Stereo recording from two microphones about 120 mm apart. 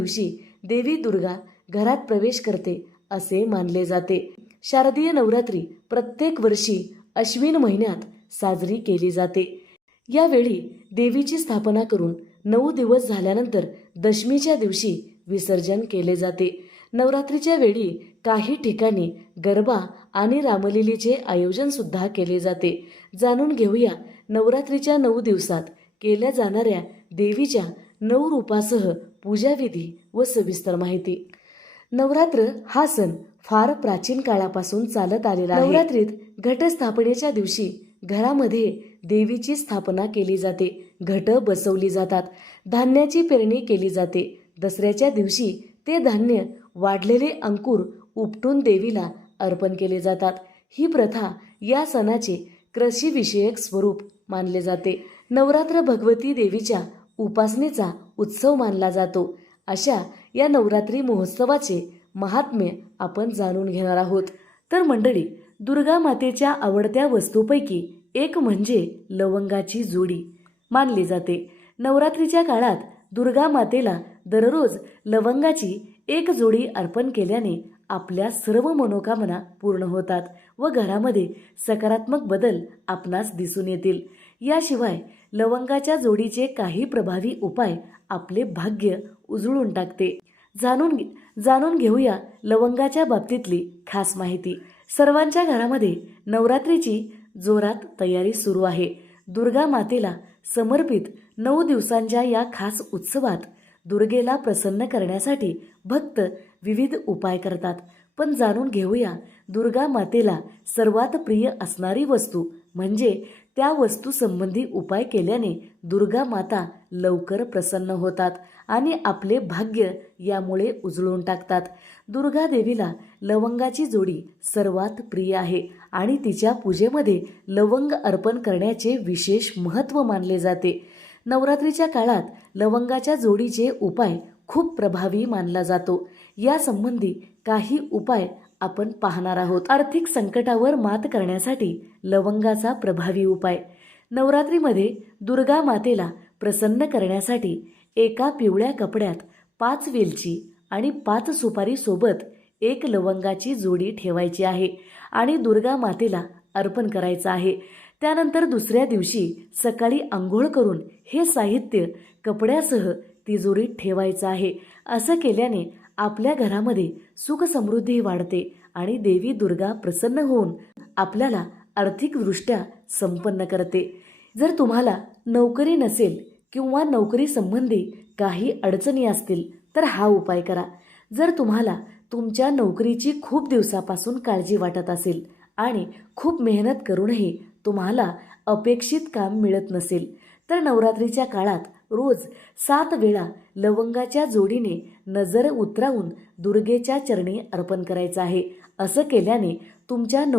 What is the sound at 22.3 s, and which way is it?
A woman's voice, 40° left (ahead or behind).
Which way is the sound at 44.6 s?
25° left (ahead or behind).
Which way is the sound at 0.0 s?
25° left (ahead or behind).